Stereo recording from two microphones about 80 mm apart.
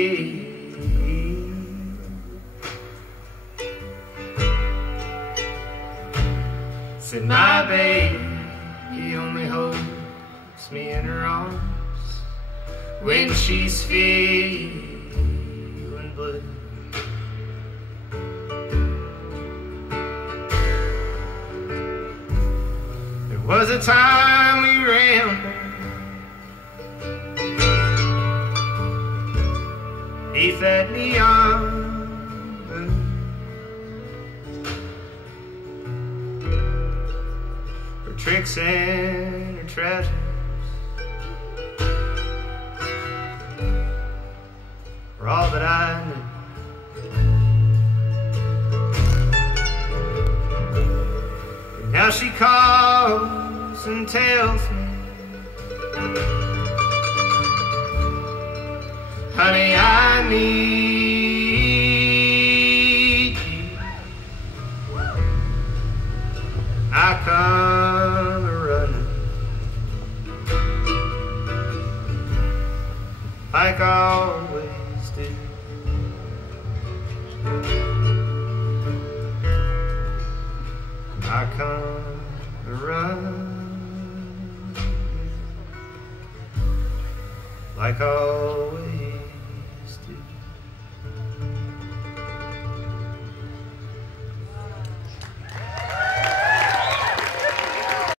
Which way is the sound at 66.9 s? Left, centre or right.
Centre.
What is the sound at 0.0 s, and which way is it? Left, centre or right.
Music, centre.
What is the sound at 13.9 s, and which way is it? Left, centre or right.
Music, centre.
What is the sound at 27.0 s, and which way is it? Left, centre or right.
Music, centre.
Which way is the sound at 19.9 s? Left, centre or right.
Centre.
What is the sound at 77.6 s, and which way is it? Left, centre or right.
Music, centre.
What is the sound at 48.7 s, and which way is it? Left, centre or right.
Music, centre.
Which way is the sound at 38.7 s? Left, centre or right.
Centre.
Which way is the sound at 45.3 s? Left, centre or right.
Centre.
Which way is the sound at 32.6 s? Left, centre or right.
Right.